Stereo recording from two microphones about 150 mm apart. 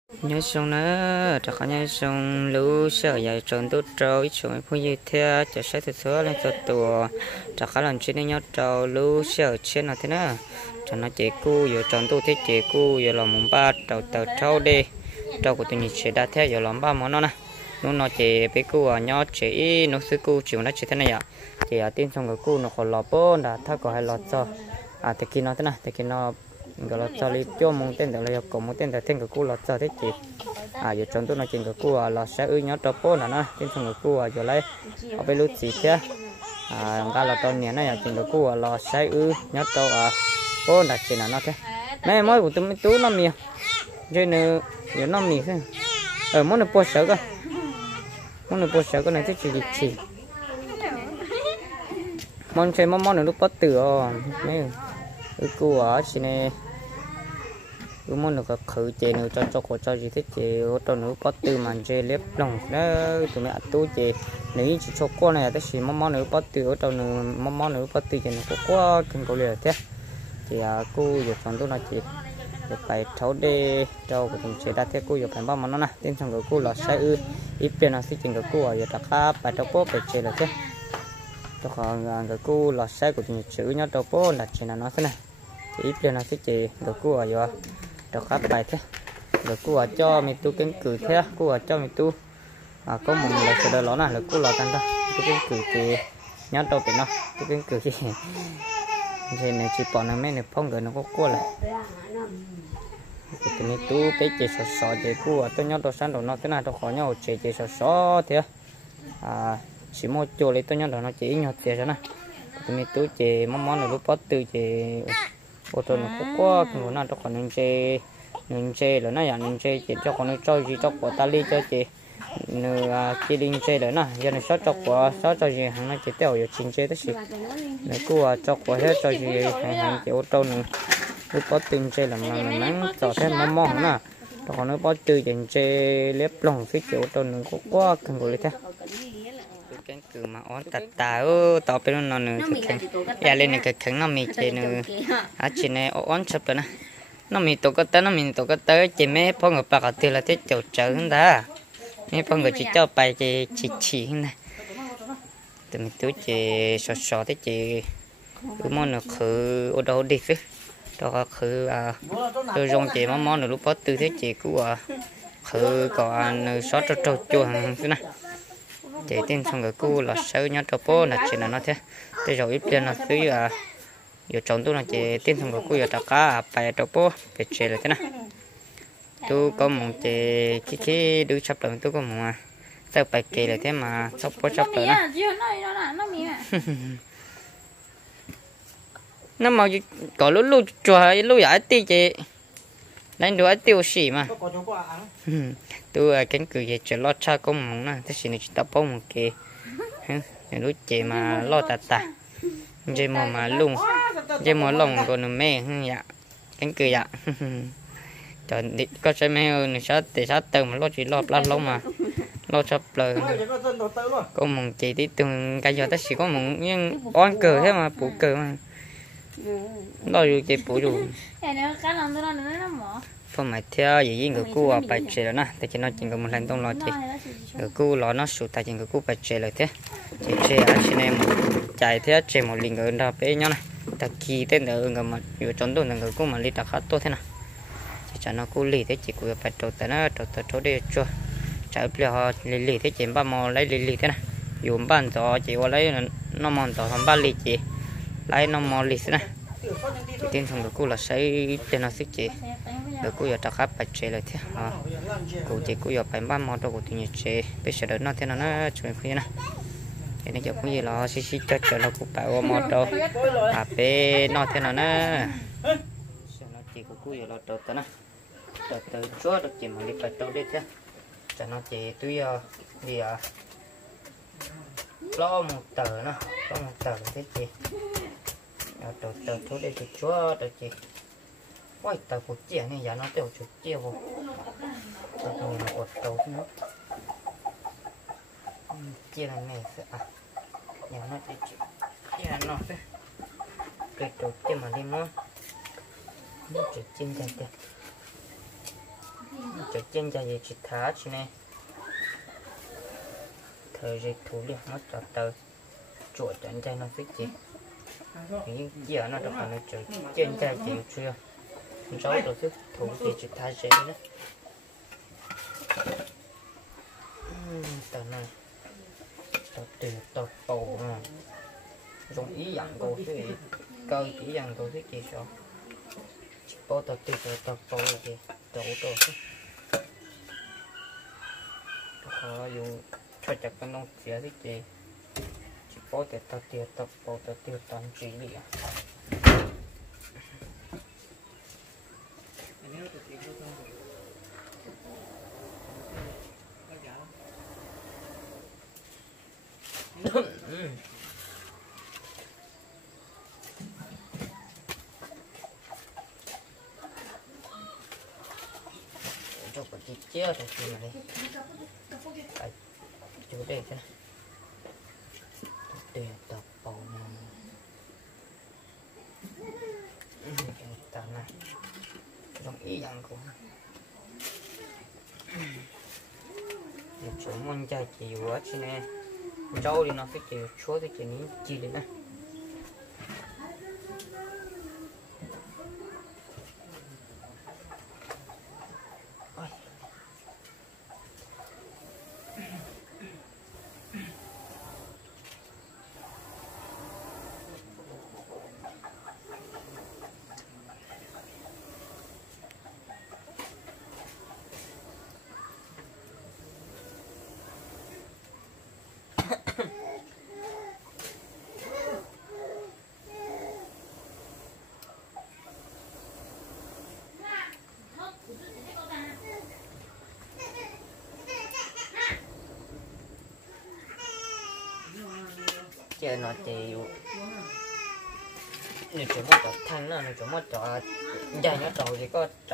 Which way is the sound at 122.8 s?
15° right (ahead or behind).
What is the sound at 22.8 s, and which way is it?
Speech, 15° right (ahead or behind).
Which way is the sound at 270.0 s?
10° left (ahead or behind).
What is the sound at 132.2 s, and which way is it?
Speech, 5° right (ahead or behind).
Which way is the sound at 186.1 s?
Centre (ahead or behind).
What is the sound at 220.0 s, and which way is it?
Speech, 5° left (ahead or behind).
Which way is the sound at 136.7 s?
20° right (ahead or behind).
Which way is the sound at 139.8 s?
5° right (ahead or behind).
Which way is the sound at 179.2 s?
5° left (ahead or behind).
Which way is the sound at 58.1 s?
25° right (ahead or behind).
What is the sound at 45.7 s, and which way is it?
Baby cry, 5° left (ahead or behind).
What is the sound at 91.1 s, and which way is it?
Speech, 15° right (ahead or behind).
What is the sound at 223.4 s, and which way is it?
Speech, centre (ahead or behind).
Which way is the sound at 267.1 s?
50° left (ahead or behind).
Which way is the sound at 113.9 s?
15° right (ahead or behind).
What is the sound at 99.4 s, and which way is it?
Speech, 20° right (ahead or behind).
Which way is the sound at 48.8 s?
15° right (ahead or behind).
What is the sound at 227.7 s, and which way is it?
Speech, centre (ahead or behind).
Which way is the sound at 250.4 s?
Centre (ahead or behind).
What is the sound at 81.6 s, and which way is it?
Speech, 25° right (ahead or behind).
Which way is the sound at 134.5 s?
20° right (ahead or behind).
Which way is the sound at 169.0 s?
Centre (ahead or behind).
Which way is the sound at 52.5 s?
15° right (ahead or behind).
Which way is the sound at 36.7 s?
15° right (ahead or behind).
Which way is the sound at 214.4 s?
Centre (ahead or behind).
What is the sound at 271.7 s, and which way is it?
Speech, 20° left (ahead or behind).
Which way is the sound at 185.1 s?
35° right (ahead or behind).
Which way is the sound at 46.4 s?
15° right (ahead or behind).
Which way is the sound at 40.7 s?
20° right (ahead or behind).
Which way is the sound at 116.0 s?
Centre (ahead or behind).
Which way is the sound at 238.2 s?
5° left (ahead or behind).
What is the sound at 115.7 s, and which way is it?
Speech, 20° right (ahead or behind).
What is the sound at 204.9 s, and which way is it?
Speech, centre (ahead or behind).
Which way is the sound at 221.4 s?
45° right (ahead or behind).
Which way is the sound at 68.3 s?
15° right (ahead or behind).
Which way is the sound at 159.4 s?
Centre (ahead or behind).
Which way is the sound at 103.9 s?
25° right (ahead or behind).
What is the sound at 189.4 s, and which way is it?
Speech, centre (ahead or behind).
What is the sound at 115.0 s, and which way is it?
Speech, 5° left (ahead or behind).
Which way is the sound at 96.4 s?
20° right (ahead or behind).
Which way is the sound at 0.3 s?
5° right (ahead or behind).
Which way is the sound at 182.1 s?
5° left (ahead or behind).